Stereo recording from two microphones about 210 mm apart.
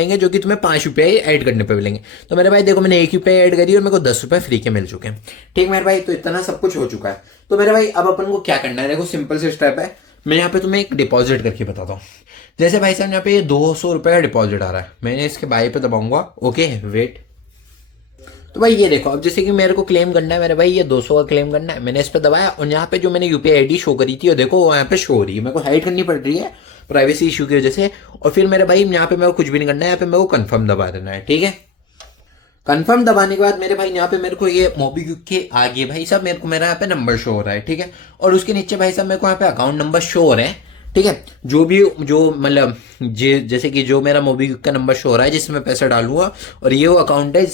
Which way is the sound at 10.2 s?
30° left (ahead or behind).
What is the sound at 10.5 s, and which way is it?
Speech, 55° left (ahead or behind).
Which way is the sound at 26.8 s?
45° left (ahead or behind).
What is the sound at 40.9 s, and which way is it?
Speech, 20° left (ahead or behind).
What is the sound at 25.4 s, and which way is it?
Speech, 25° left (ahead or behind).